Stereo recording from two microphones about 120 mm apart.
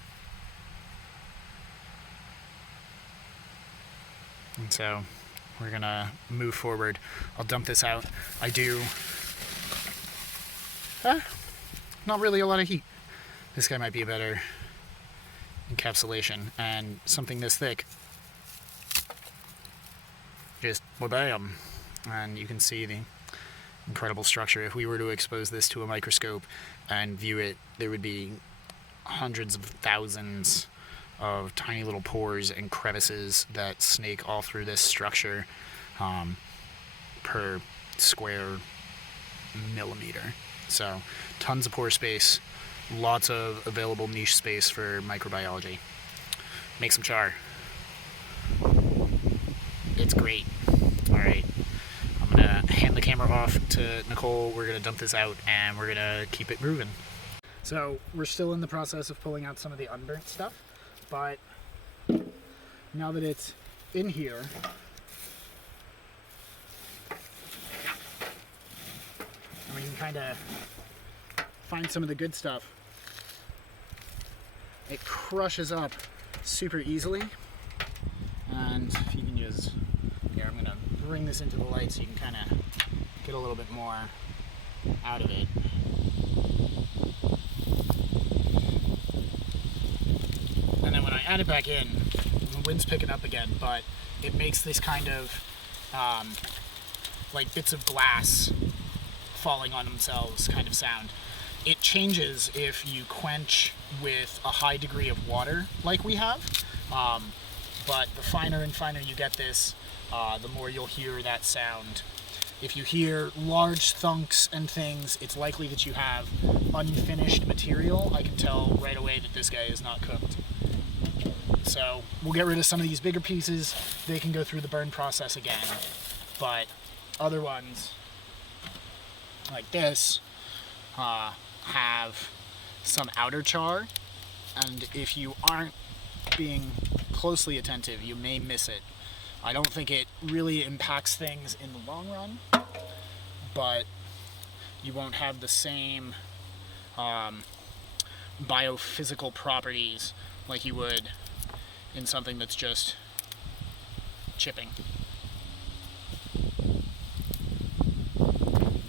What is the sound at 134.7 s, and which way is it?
Speech, 30° right (ahead or behind).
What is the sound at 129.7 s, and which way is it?
Speech, 50° right (ahead or behind).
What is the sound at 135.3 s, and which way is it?
Speech, 10° right (ahead or behind).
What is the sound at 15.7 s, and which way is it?
Speech, 5° right (ahead or behind).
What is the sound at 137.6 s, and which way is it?
Speech, 30° right (ahead or behind).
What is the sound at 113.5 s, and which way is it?
Speech, 30° right (ahead or behind).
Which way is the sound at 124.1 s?
Centre (ahead or behind).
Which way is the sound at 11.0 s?
15° right (ahead or behind).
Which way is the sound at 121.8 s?
30° right (ahead or behind).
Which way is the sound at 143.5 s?
35° right (ahead or behind).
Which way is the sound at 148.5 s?
15° right (ahead or behind).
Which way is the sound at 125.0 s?
25° right (ahead or behind).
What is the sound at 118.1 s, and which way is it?
Speech, 30° right (ahead or behind).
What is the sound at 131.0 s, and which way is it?
Speech, 20° right (ahead or behind).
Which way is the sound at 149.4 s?
10° right (ahead or behind).